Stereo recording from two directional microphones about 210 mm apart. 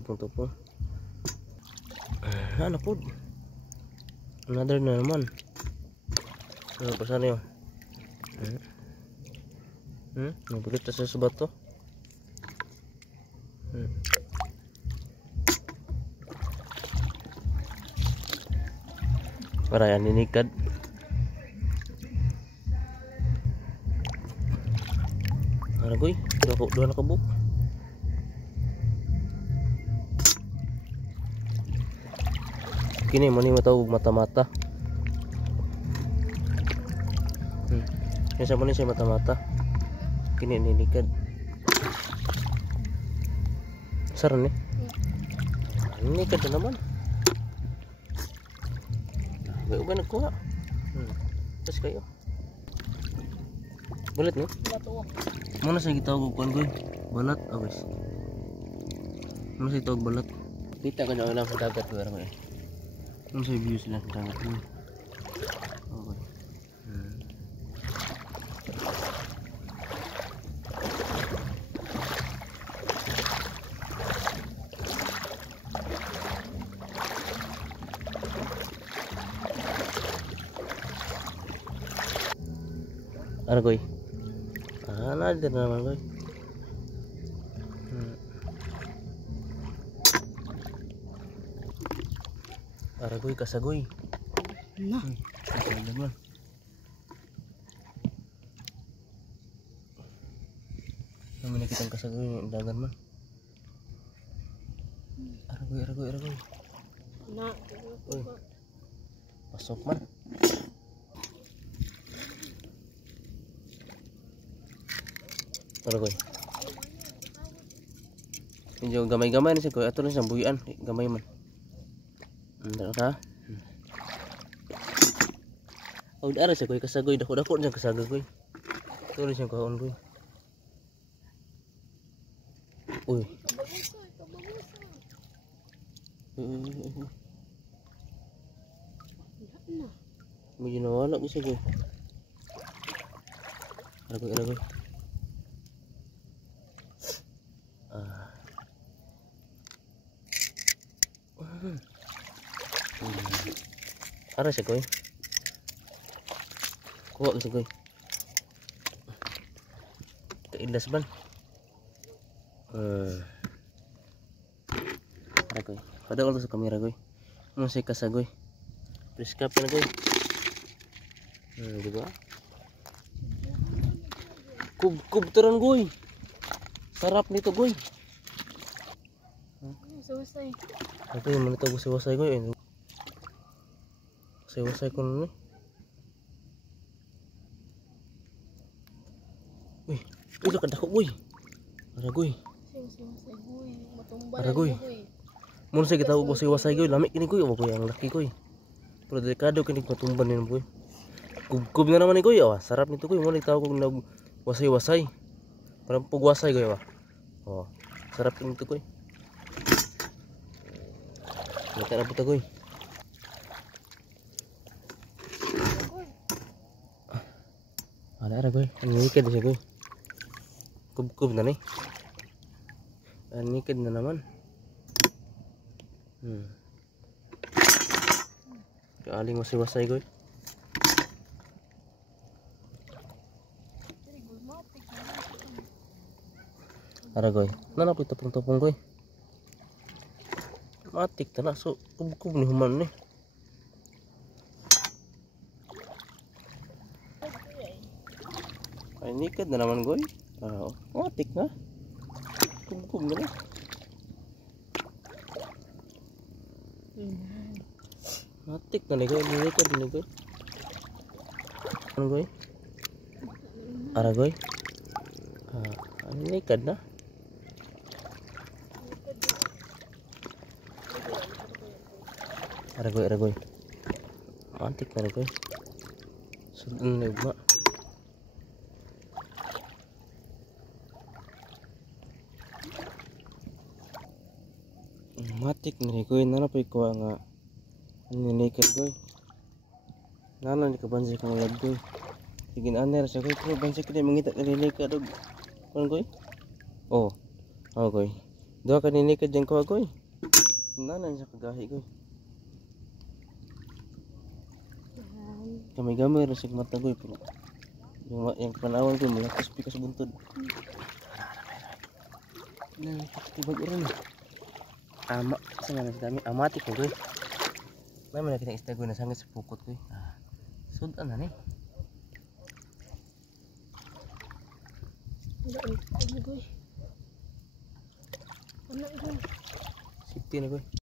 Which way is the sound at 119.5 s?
5° right (ahead or behind).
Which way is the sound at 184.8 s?
5° right (ahead or behind).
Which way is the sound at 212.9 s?
15° right (ahead or behind).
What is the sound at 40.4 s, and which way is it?
Speech, 40° left (ahead or behind).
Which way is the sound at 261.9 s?
15° right (ahead or behind).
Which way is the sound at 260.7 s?
30° right (ahead or behind).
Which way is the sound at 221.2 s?
10° right (ahead or behind).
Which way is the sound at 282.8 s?
5° right (ahead or behind).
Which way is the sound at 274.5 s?
5° right (ahead or behind).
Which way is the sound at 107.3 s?
40° right (ahead or behind).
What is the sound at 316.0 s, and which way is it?
Speech, 10° right (ahead or behind).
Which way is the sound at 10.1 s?
Centre (ahead or behind).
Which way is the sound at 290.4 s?
25° right (ahead or behind).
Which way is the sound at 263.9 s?
15° right (ahead or behind).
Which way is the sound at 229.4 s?
10° left (ahead or behind).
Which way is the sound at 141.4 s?
35° right (ahead or behind).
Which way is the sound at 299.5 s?
20° right (ahead or behind).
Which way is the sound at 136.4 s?
20° right (ahead or behind).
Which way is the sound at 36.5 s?
5° right (ahead or behind).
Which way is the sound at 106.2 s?
35° right (ahead or behind).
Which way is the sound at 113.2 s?
60° left (ahead or behind).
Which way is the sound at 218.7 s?
30° right (ahead or behind).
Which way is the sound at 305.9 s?
5° right (ahead or behind).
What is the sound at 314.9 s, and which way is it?
Speech, centre (ahead or behind).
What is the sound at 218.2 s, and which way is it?
Speech, 50° right (ahead or behind).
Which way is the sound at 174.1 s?
Centre (ahead or behind).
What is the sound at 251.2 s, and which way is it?
Speech, 25° right (ahead or behind).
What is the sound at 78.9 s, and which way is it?
Boat, centre (ahead or behind).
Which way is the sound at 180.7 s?
20° right (ahead or behind).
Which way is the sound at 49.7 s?
10° left (ahead or behind).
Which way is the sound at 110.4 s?
40° right (ahead or behind).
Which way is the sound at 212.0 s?
10° right (ahead or behind).